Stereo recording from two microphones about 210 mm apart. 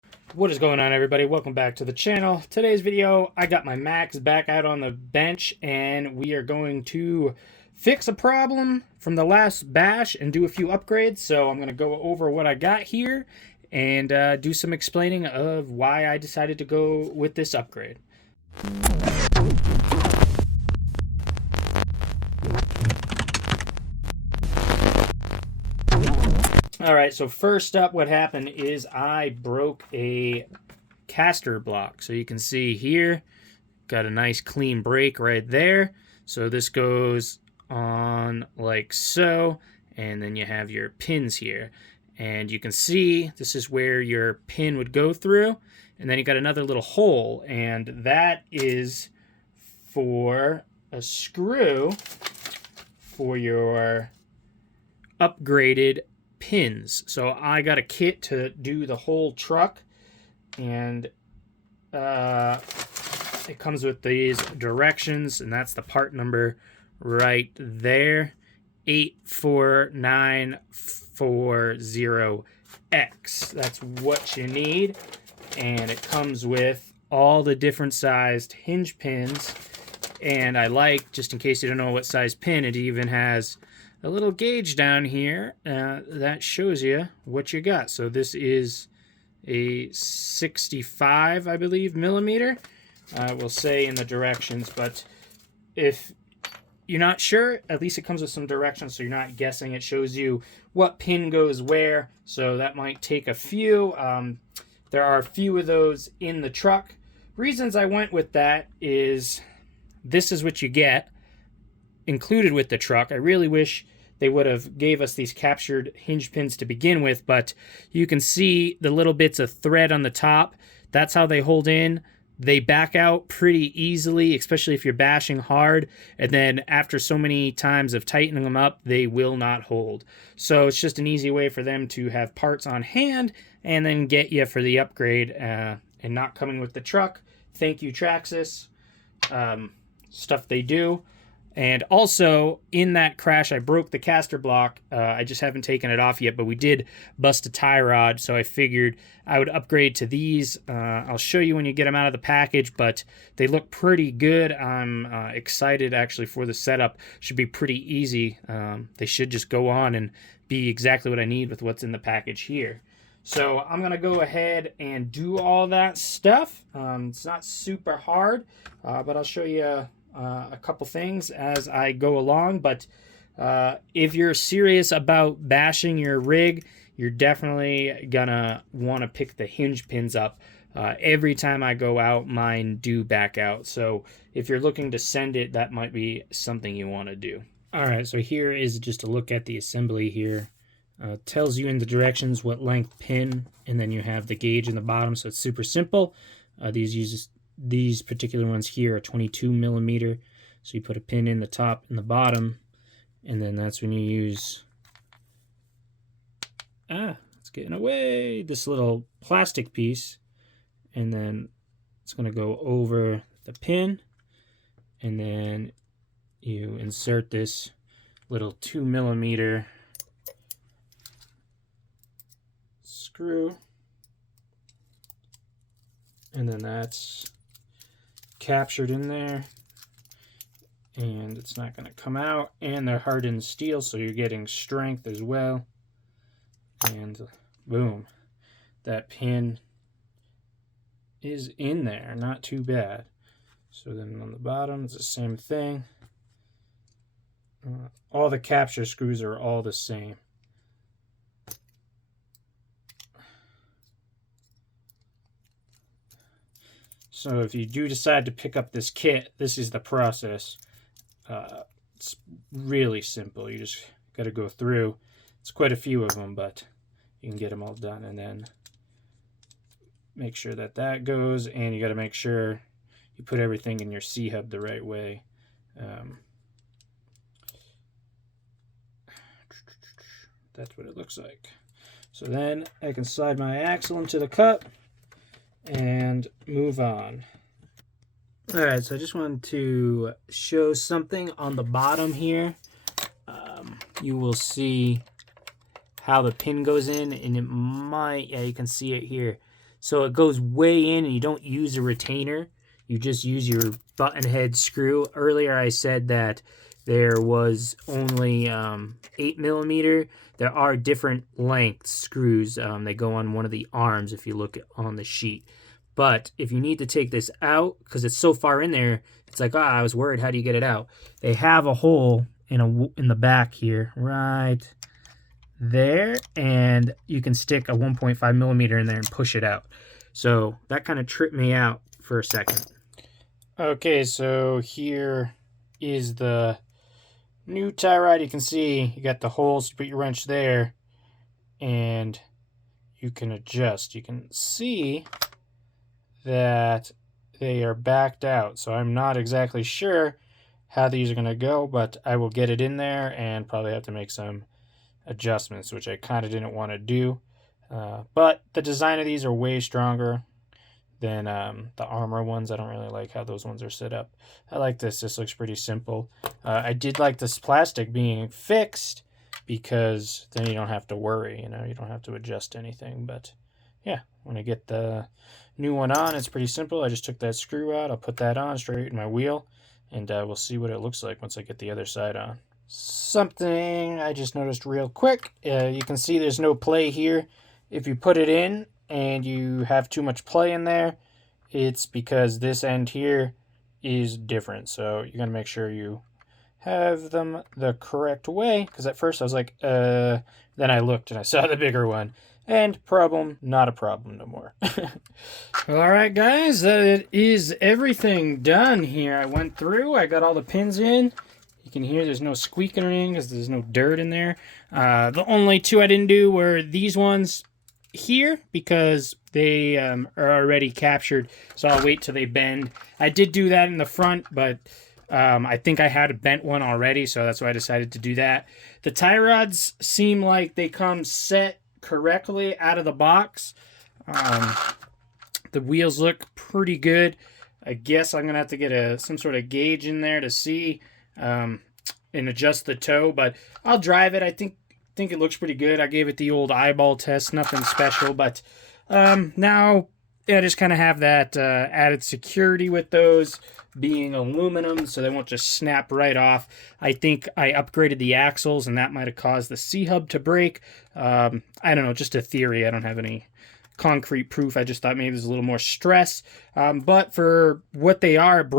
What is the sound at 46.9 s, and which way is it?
Speech, 50° left (ahead or behind).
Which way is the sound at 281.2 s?
25° right (ahead or behind).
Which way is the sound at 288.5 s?
5° left (ahead or behind).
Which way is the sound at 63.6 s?
45° left (ahead or behind).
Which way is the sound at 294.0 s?
30° left (ahead or behind).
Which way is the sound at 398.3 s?
5° left (ahead or behind).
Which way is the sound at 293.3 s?
30° left (ahead or behind).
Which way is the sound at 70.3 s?
50° left (ahead or behind).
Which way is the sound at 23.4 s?
Centre (ahead or behind).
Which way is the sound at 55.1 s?
50° left (ahead or behind).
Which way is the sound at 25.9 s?
Centre (ahead or behind).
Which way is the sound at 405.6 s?
50° left (ahead or behind).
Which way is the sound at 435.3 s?
45° left (ahead or behind).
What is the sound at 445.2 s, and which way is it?
Speech, 50° left (ahead or behind).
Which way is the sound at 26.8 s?
45° left (ahead or behind).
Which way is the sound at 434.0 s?
40° left (ahead or behind).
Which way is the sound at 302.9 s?
20° left (ahead or behind).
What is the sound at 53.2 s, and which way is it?
Speech, 45° left (ahead or behind).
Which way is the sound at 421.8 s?
50° left (ahead or behind).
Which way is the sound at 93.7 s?
50° left (ahead or behind).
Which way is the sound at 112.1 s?
45° left (ahead or behind).